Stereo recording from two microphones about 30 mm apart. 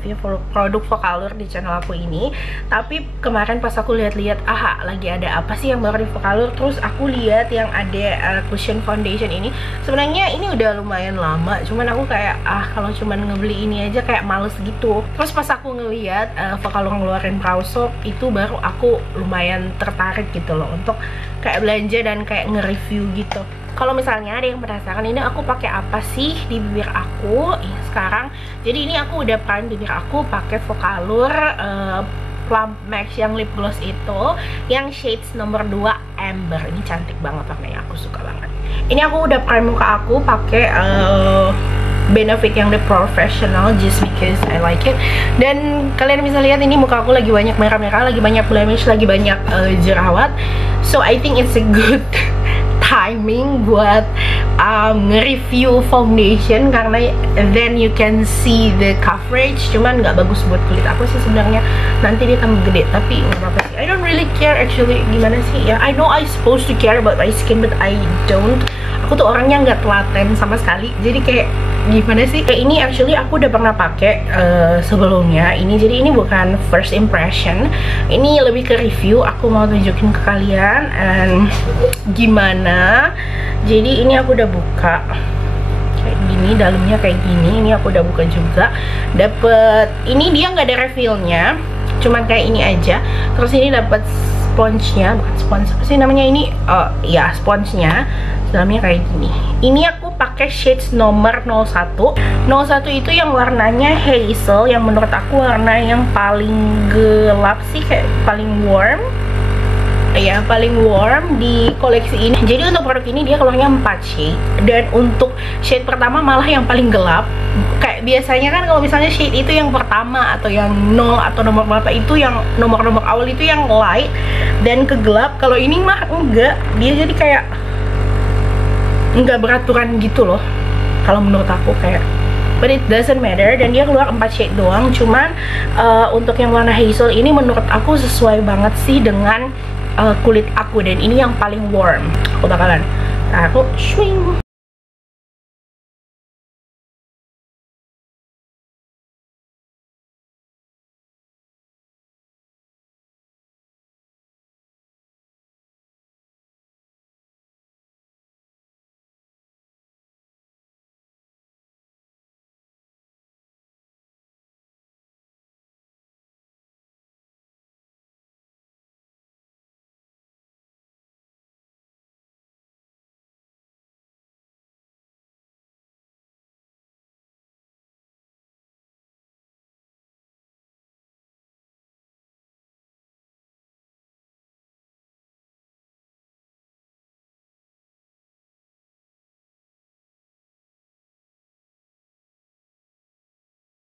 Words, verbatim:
produk Vocaloid di channel aku ini. Tapi kemarin pas aku lihat-lihat, aha, lagi ada apa sih yang baru di Vocaloid, terus aku lihat yang ada uh, cushion foundation ini. Sebenarnya ini udah lumayan lama, cuman aku kayak ah kalau cuman ngebeli ini aja kayak males gitu. Terus pas aku ngelihat uh, Vocaloid ngeluarin brow soap itu, baru aku lumayan tertarik gitu loh untuk kayak belanja dan kayak nge-review gitu. Kalau misalnya ada yang penasaran ini aku pakai apa sih di bibir aku ya sekarang, jadi ini aku udah prime bibir aku pakai Vocaloid uh, Plump Max yang lip gloss itu, yang shades nomor dua Amber. Ini cantik banget warnanya, aku suka banget. Ini aku udah prime muka aku pakai uh, Benefit yang The Professional, just because I like it. Dan kalian bisa lihat ini muka aku lagi banyak merah-merah, lagi banyak blemish, lagi banyak uh, jerawat. So I think it's a good timing buat um, nge-review foundation, karena then you can see the coverage. Cuman nggak bagus buat kulit aku sih sebenarnya, nanti dia tambah gede, tapi nggak apa-apa sih. I don't really care actually, gimana sih ya. I know I supposed to care about my skin, but I don't. Aku tuh orangnya nggak telaten sama sekali, jadi kayak gimana sih. Kayak ini actually aku udah pernah pakai uh, sebelumnya ini, jadi ini bukan first impression, ini lebih ke review. Aku mau tunjukin ke kalian and gimana. Jadi ini aku udah buka kayak gini, dalamnya kayak gini. Ini aku udah buka juga, dapet ini, dia nggak ada refillnya, cuman kayak ini aja. Terus ini dapat sponge-nya, bukan sponge apa sih namanya ini, uh, ya sponge-nya. Dalamnya kayak gini. Ini aku pakai shades nomor nol satu. nol satu itu yang warnanya hazel, yang menurut aku warna yang paling gelap sih, kayak paling warm. Ya, paling warm di koleksi ini. Jadi untuk produk ini dia keluarnya empat shade, dan untuk shade pertama malah yang paling gelap. Kayak biasanya kan kalau misalnya shade itu yang pertama atau yang nol atau nomor berapa itu, yang nomor-nomor awal itu yang light dan kegelap. Kalau ini mah enggak, dia jadi kayak nggak beraturan gitu loh kalau menurut aku, kayak but it doesn't matter. Dan dia keluar empat shade doang. Cuman uh, untuk yang warna hazel ini menurut aku sesuai banget sih dengan uh, kulit aku, dan ini yang paling warm. Aku bakalan taruh swing.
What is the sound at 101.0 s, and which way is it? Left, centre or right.
Speech, centre.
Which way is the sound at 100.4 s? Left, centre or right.
Centre.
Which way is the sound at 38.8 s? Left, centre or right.
Centre.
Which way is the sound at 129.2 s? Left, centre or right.
Centre.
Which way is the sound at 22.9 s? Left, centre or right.
Centre.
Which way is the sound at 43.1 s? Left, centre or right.
Centre.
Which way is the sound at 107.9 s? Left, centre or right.
Centre.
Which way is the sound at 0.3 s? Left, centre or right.
Centre.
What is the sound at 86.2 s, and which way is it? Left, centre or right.
Speech, centre.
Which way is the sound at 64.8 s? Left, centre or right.
Centre.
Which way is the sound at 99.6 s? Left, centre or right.
Centre.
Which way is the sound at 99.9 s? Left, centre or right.
Centre.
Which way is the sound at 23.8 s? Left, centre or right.
Centre.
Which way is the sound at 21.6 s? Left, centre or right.
Centre.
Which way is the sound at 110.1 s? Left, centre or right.
Centre.